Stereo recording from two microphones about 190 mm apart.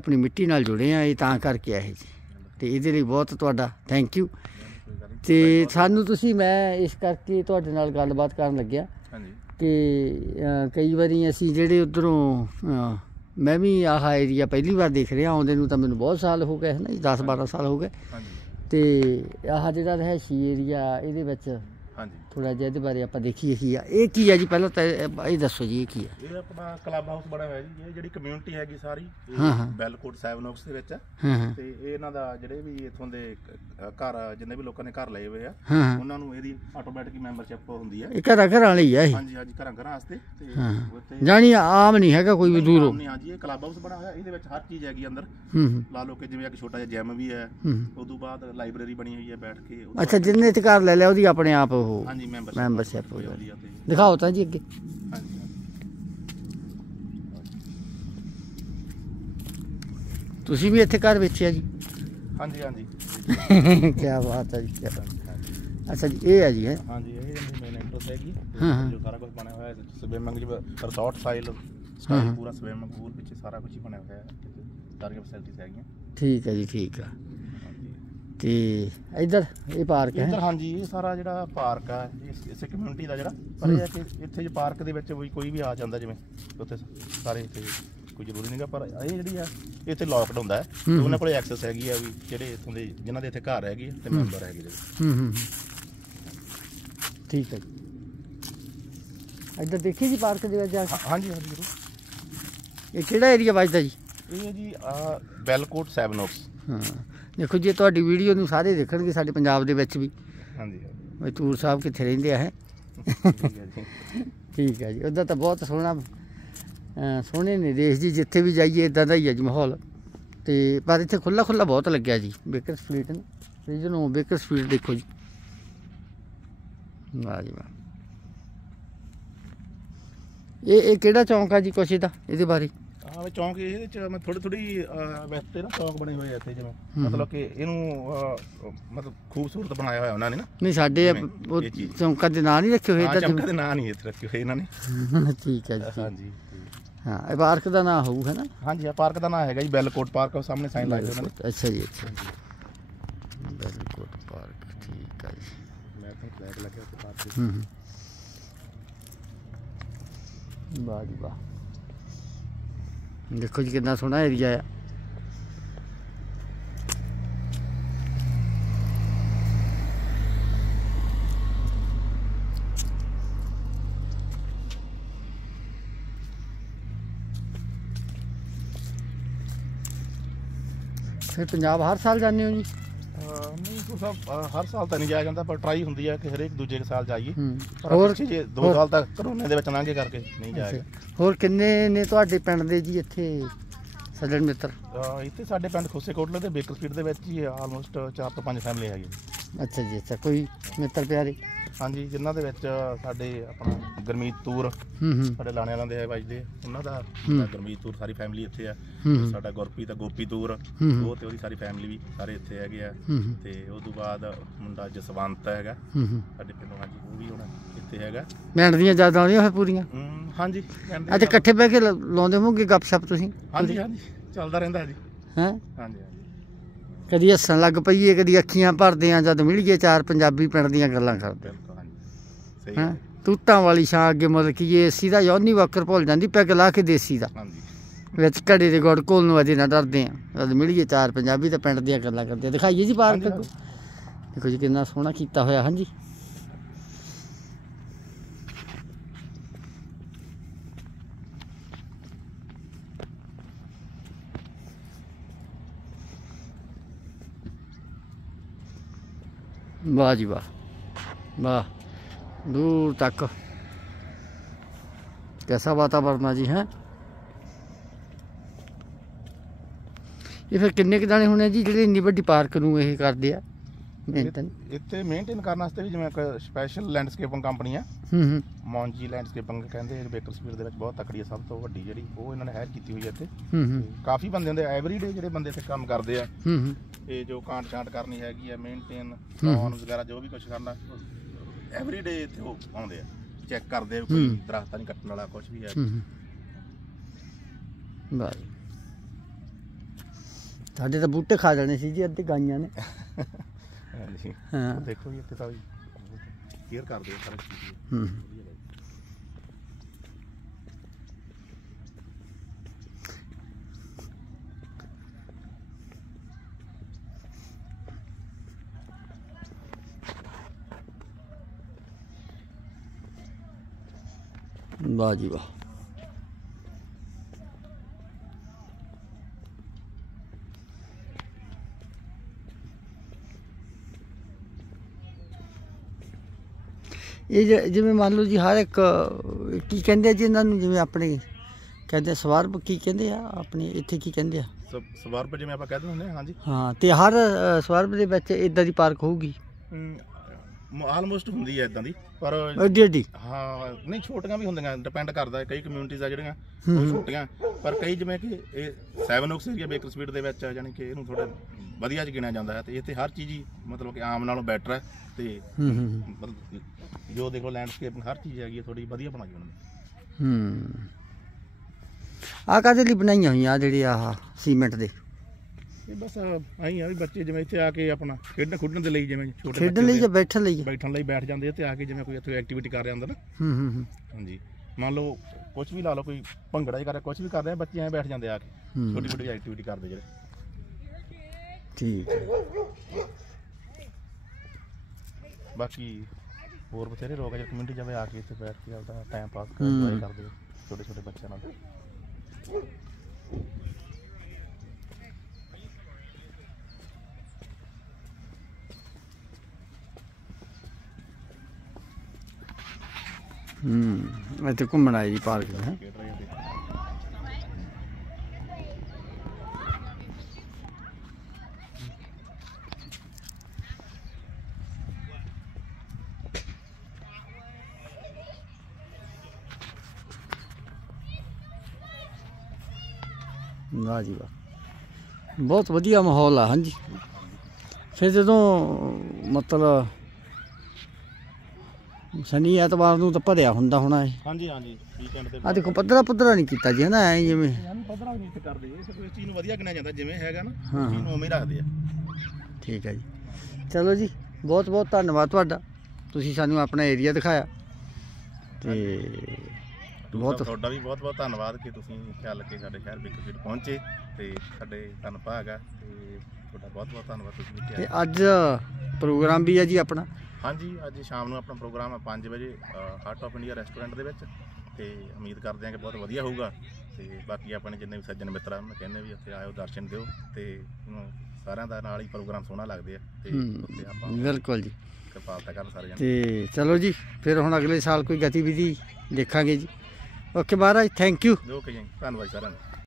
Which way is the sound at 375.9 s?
70° right (ahead or behind).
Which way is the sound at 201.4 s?
35° right (ahead or behind).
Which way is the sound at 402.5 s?
60° right (ahead or behind).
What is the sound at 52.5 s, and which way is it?
Speech, 15° right (ahead or behind).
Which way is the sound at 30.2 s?
15° left (ahead or behind).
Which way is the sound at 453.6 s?
20° right (ahead or behind).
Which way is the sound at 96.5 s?
10° right (ahead or behind).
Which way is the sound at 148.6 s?
20° left (ahead or behind).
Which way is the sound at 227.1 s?
25° right (ahead or behind).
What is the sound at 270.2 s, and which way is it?
Speech, 5° right (ahead or behind).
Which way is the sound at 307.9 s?
20° right (ahead or behind).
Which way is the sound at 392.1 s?
55° right (ahead or behind).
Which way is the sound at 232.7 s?
15° right (ahead or behind).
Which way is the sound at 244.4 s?
20° right (ahead or behind).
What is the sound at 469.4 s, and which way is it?
Speech, 10° right (ahead or behind).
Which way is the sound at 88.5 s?
5° left (ahead or behind).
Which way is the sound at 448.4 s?
65° right (ahead or behind).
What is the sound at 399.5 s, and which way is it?
Speech, 25° right (ahead or behind).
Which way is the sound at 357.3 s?
30° right (ahead or behind).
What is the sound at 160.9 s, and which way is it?
Speech, 15° right (ahead or behind).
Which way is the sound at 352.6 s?
20° right (ahead or behind).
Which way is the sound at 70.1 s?
25° left (ahead or behind).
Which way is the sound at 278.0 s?
20° right (ahead or behind).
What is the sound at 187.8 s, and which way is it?
Speech, 15° right (ahead or behind).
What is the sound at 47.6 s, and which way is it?
Speech, 10° right (ahead or behind).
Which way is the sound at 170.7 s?
40° left (ahead or behind).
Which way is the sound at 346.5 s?
30° right (ahead or behind).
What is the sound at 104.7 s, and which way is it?
Speech, 10° right (ahead or behind).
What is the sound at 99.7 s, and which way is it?
Speech, 15° right (ahead or behind).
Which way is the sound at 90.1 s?
10° right (ahead or behind).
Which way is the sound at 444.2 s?
35° left (ahead or behind).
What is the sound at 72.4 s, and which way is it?
Speech, 5° left (ahead or behind).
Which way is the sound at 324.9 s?
35° right (ahead or behind).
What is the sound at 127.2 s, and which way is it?
Speech, 5° right (ahead or behind).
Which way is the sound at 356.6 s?
20° right (ahead or behind).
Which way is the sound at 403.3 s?
40° right (ahead or behind).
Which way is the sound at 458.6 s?
5° right (ahead or behind).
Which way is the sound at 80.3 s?
30° left (ahead or behind).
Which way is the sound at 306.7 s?
70° left (ahead or behind).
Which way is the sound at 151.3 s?
25° right (ahead or behind).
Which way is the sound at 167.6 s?
60° left (ahead or behind).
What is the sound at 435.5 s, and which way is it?
Speech, 25° right (ahead or behind).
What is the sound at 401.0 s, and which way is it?
Speech, 15° left (ahead or behind).